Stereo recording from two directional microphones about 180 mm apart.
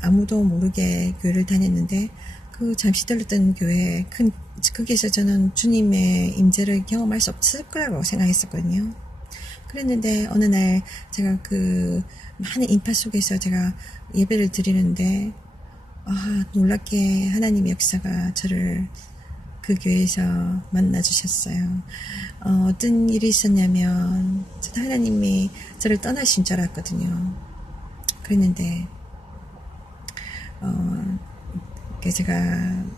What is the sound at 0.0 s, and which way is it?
Speech, 20° left (ahead or behind).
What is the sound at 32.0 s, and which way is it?
Speech, 20° left (ahead or behind).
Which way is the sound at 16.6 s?
20° left (ahead or behind).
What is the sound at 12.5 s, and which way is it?
Speech, 20° left (ahead or behind).